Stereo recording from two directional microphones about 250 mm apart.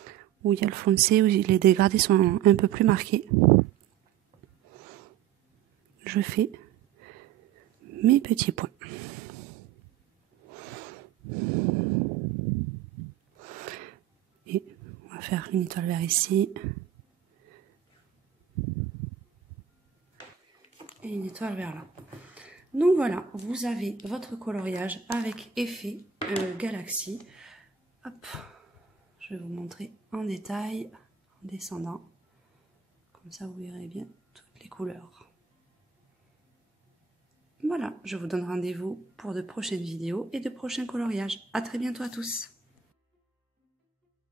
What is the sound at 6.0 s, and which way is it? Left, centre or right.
Speech, right.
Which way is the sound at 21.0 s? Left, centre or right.
Centre.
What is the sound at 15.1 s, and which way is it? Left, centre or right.
A woman's voice, right.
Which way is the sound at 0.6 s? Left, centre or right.
Right.